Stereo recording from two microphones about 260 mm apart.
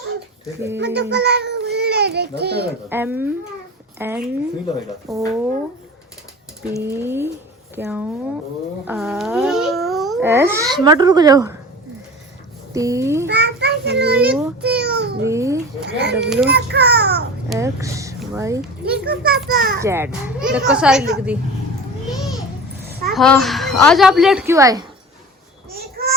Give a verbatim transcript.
M N O P क्यों R S मत रुक जाओ T U V W x Y Z. देखो सारी लिख दी। हाँ आज आप लेट क्यों आए?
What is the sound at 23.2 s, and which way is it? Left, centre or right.
Speech, centre.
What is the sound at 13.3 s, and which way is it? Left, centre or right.
Child singing, right.